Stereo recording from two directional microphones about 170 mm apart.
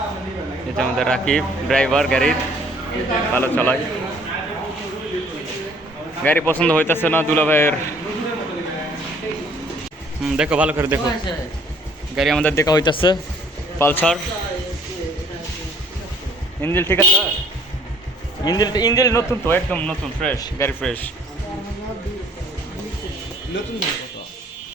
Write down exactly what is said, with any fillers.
এই যে আমাদের রাকিব ড্রাইভার গাড়ির, ভালো চালায় গাড়ি। পছন্দ হইতেছে না দুলা ভাইয়ের। হুম দেখো ভালো করে দেখো, গাড়ি আমাদের দেখা হইতেছে পালসার। ইঞ্জিন ঠিক আছে, ইঞ্জিন ইঞ্জিন নতুন তো, একদম নতুন ফ্রেশ গাড়ি, ফ্রেশ নতুন।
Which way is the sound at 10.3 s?
5° right (ahead or behind).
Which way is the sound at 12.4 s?
10° left (ahead or behind).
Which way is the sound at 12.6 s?
25° left (ahead or behind).